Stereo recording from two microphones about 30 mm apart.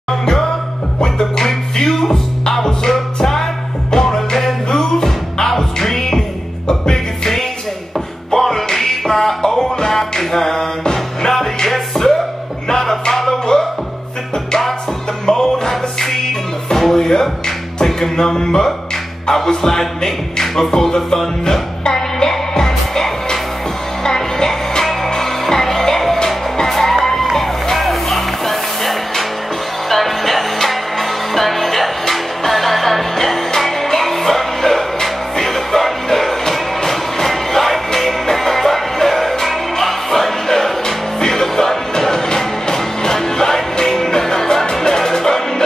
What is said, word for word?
With the quick fuse, I was uptight, wanna let loose. I was dreaming of bigger things and wanna leave my old life behind. Not a yes sir, not a follower. Fit the box, fit the mold, have a seat in the foyer. Take a number, I was lightning before the thunder.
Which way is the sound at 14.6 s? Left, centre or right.
Centre.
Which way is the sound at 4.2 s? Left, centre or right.
Centre.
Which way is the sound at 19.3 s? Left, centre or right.
Centre.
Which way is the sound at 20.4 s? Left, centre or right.
Centre.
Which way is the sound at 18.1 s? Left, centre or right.
Centre.